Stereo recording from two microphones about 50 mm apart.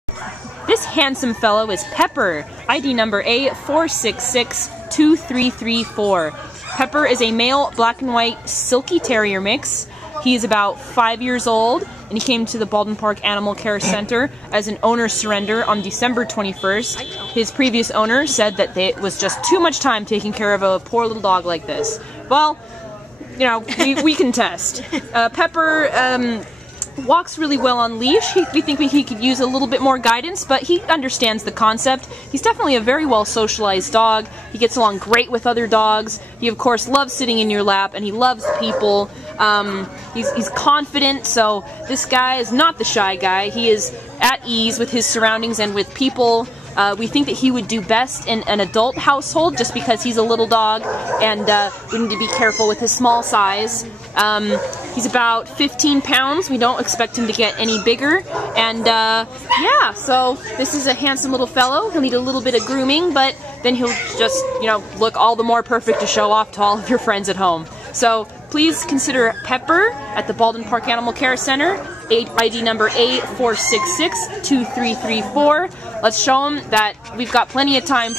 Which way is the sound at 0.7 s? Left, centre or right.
Left.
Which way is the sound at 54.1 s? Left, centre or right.
Left.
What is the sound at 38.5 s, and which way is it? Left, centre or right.
A woman's voice, centre.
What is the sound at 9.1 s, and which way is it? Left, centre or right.
A woman's voice, centre.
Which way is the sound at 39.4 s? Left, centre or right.
Centre.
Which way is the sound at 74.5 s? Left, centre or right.
Left.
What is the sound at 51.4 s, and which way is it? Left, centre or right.
Speech, left.